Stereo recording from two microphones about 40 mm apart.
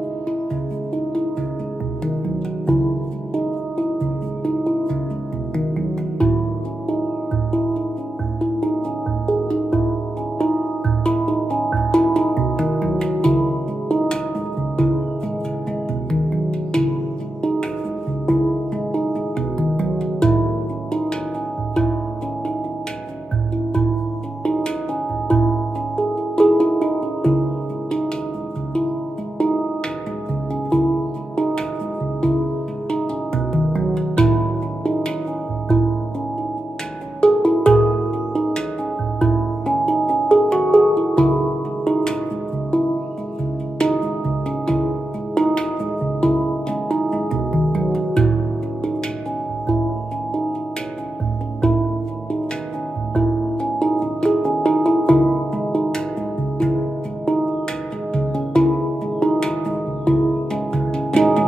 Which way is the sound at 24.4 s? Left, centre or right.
Centre.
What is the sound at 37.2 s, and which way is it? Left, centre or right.
Music, centre.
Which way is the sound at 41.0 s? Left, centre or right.
Left.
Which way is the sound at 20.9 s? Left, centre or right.
Centre.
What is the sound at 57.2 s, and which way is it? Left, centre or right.
Music, centre.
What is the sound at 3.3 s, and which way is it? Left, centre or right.
Music, centre.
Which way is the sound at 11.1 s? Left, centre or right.
Left.